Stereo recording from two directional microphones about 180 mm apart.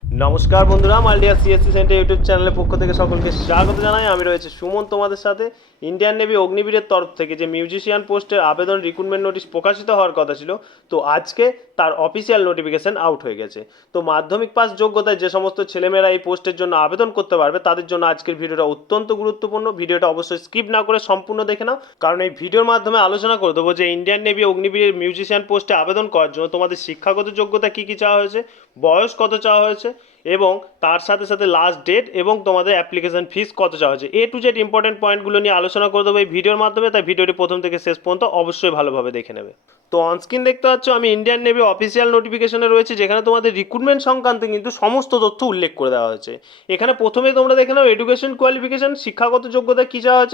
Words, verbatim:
नमस्कार बंधुरा माल्डिया CSC centre YouTube channel पक्ष থেকে সকলকে স্বাগত জানাই। আমি রয়েছে সুমন তোমাদের সাথে। ইন্ডিয়ান নেভি অগ্নিবীরের তরফ থেকে যে মিউজিশিয়ান পোস্টের আবেদন রিক্রুটমেন্ট নোটিশ প্রকাশিত হওয়ার কথা ছিল, তো আজকে তার অফিসিয়াল নোটিফিকেশন আউট হয়ে গেছে। তো মাধ্যমিক পাস যোগ্যতায় যে সমস্ত ছেলেমেয়েরা এই পোস্টের জন্য আবেদন করতে পারবে তাদের জন্য আজকের ভিডিওটা অত্যন্ত গুরুত্বপূর্ণ। ভিডিওটা অবশ্যই স্কিপ না করে সম্পূর্ণ দেখে নাও, কারণ এই ভিডিওর মাধ্যমে আলোচনা করে দেবো যে ইন্ডিয়ান নেভি অগ্নিবীরের মিউজিশিয়ান পোস্টে আবেদন করার জন্য তোমাদের শিক্ষাগত যোগ্যতা কী কী চাওয়া হয়েছে, বয়স কত চাওয়া হয়েছে এবং তার সাথে সাথে লাস্ট ডেট এবং তোমাদের অ্যাপ্লিকেশন ফিস কত চাওয়া হয়েছে। এ টু জেড ইম্পর্টেন্ট পয়েন্টগুলো নিয়ে আলোচনা করে দেবো এই ভিডিওর মাধ্যমে, তাই ভিডিওটি প্রথম থেকে শেষ পর্যন্ত অবশ্যই ভালোভাবে দেখে নেবে। তো অনস্ক্রিন দেখতে পাচ্ছ আমি ইন্ডিয়ান নেভি অফিসিয়াল নোটিফিকেশনে রয়েছে, যেখানে তোমাদের রিক্রুটমেন্ট সংক্রান্তে কিন্তু সমস্ত তথ্য উল্লেখ করে দেওয়া হয়েছে। এখানে প্রথমে তোমরা দেখে নাও এডুকেশন কোয়ালিফিকেশন, শিক্ষাগত যোগ্যতা কী চাওয়া হয়েছে,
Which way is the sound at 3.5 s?
30° left (ahead or behind).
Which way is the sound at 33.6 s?
35° left (ahead or behind).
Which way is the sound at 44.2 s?
15° left (ahead or behind).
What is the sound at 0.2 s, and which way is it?
Speech, 15° left (ahead or behind).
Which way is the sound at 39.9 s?
20° left (ahead or behind).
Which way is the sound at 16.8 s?
30° left (ahead or behind).